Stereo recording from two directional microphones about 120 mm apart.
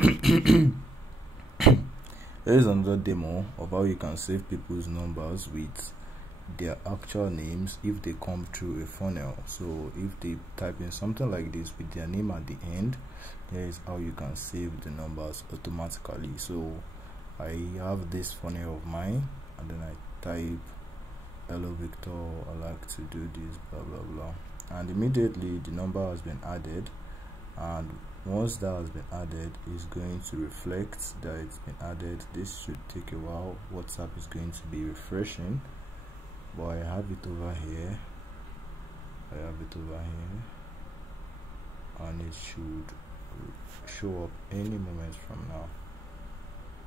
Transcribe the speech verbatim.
There is another demo of how you can save people's numbers with their actual names if they come through a funnel. So if they type in something like this with their name at the end, here is how you can save the numbers automatically. So I have this funnel of mine, and then I type hello Victor, I like to do this, blah blah blah, and immediately the number has been added. And once that has been added, it's going to reflect that it's been added. This should take a while. WhatsApp is going to be refreshing, but I have it over here. I have it over here, and it should show up any moment from now.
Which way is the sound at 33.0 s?
15° right (ahead or behind).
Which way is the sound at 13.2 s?
10° right (ahead or behind).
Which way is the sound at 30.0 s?
20° right (ahead or behind).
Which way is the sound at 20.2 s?
15° right (ahead or behind).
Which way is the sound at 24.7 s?
5° right (ahead or behind).